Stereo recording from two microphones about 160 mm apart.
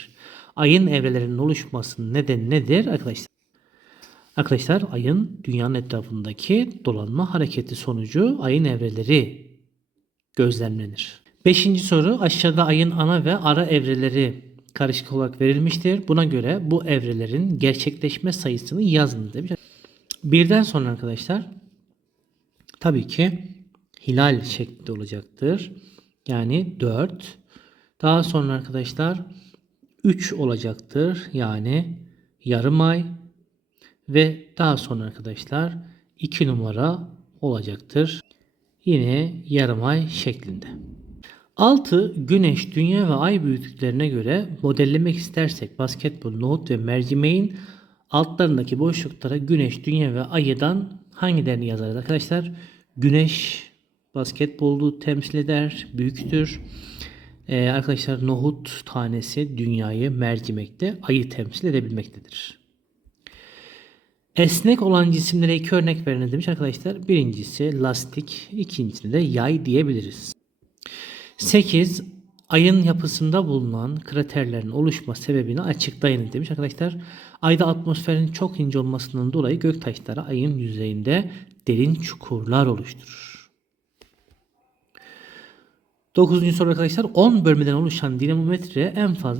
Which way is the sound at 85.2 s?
15° right (ahead or behind).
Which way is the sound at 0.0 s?
10° right (ahead or behind).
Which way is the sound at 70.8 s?
15° right (ahead or behind).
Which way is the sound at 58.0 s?
25° right (ahead or behind).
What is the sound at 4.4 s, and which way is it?
Speech, 15° right (ahead or behind).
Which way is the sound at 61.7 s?
25° right (ahead or behind).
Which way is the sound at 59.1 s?
5° right (ahead or behind).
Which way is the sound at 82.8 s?
15° right (ahead or behind).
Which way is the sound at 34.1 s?
10° right (ahead or behind).